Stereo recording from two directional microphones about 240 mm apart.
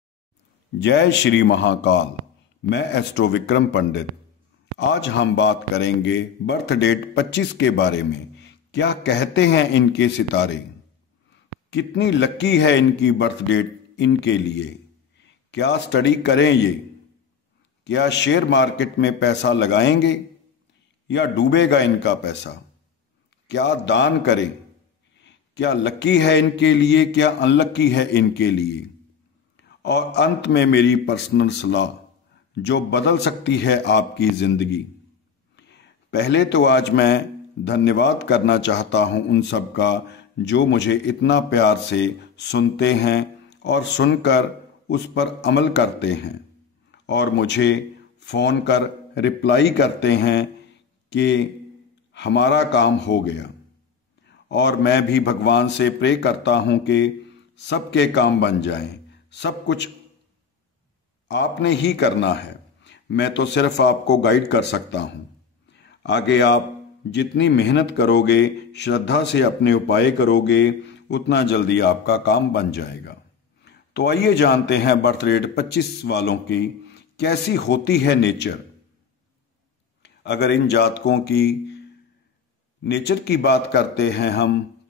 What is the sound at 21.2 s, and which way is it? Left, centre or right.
A man's voice, left.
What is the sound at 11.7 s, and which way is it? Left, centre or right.
A man's voice, left.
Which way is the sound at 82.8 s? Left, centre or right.
Left.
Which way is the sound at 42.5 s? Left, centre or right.
Left.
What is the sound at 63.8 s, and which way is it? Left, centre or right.
Speech, left.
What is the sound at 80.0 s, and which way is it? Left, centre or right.
Speech, left.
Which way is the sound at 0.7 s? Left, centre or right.
Left.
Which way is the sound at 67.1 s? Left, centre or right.
Left.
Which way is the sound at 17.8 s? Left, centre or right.
Left.